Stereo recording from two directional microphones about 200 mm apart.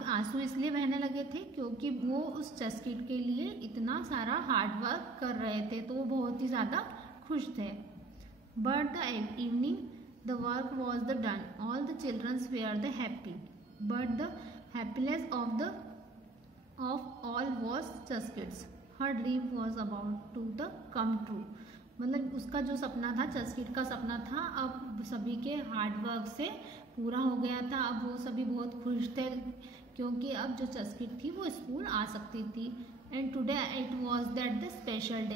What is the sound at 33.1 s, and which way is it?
A woman's voice, 20° right (ahead or behind).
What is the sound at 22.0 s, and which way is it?
A woman's voice, 20° right (ahead or behind).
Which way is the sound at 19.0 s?
25° right (ahead or behind).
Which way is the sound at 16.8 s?
20° right (ahead or behind).